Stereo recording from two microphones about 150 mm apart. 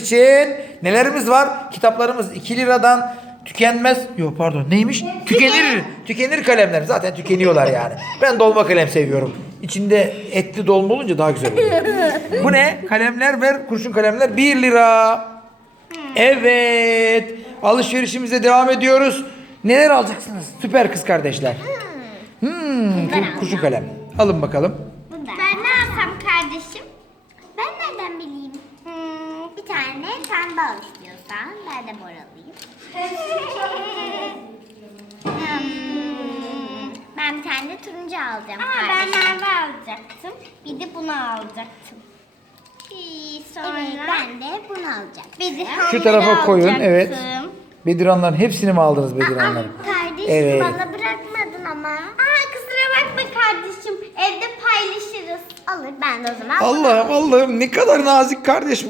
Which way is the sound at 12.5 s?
10° right (ahead or behind).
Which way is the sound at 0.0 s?
Centre (ahead or behind).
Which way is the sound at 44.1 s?
15° right (ahead or behind).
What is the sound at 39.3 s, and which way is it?
A woman's voice, 10° left (ahead or behind).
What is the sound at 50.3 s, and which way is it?
A man's voice, 10° right (ahead or behind).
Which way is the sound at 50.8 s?
Centre (ahead or behind).